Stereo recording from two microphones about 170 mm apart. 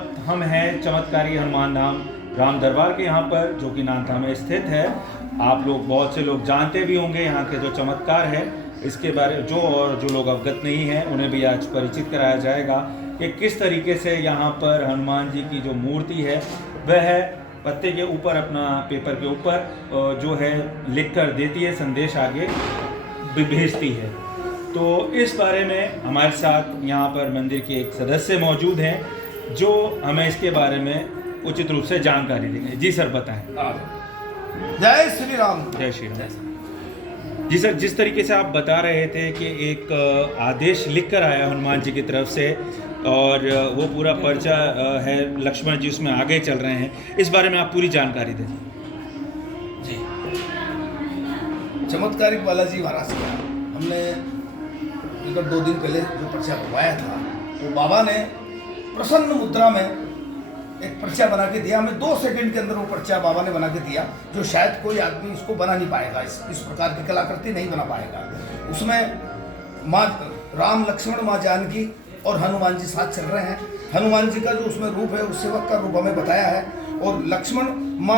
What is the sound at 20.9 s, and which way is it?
Speech, 90° left.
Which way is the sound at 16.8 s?
90° left.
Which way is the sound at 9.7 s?
75° left (ahead or behind).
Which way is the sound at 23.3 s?
90° left.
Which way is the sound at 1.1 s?
90° left.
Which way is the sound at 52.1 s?
55° left (ahead or behind).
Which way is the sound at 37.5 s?
90° left.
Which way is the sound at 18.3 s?
90° left.